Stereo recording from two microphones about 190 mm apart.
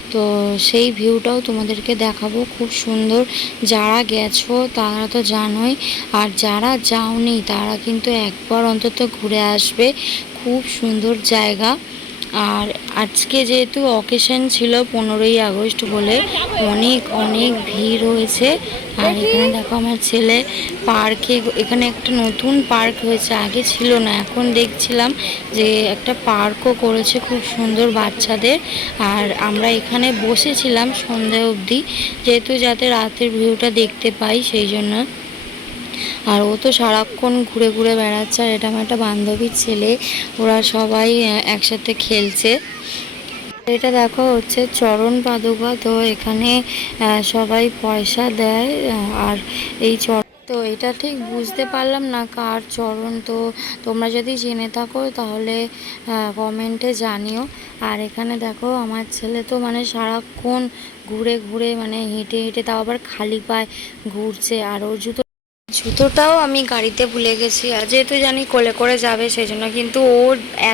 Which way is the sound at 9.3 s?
Centre (ahead or behind).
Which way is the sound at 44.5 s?
5° left (ahead or behind).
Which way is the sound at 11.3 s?
Centre (ahead or behind).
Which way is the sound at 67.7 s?
10° left (ahead or behind).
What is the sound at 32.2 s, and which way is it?
Speech, centre (ahead or behind).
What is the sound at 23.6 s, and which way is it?
Speech, centre (ahead or behind).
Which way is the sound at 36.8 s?
Centre (ahead or behind).